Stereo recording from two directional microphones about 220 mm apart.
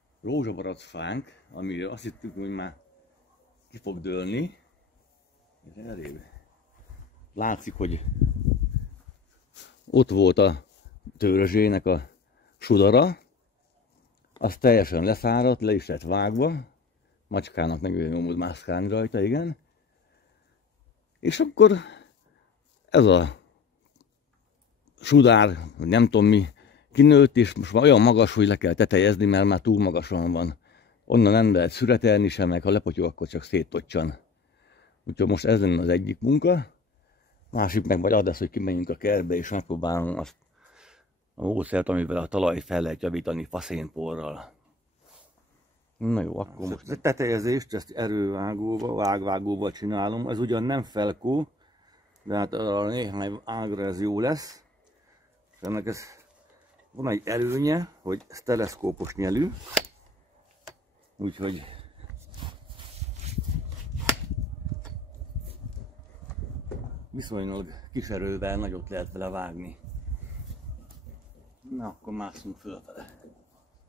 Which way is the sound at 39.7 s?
15° left (ahead or behind).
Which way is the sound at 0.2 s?
50° left (ahead or behind).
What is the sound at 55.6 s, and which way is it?
Speech, 15° right (ahead or behind).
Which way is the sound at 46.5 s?
15° right (ahead or behind).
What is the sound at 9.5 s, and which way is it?
Speech, 55° left (ahead or behind).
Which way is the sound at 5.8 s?
50° left (ahead or behind).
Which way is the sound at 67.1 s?
20° right (ahead or behind).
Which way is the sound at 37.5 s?
40° left (ahead or behind).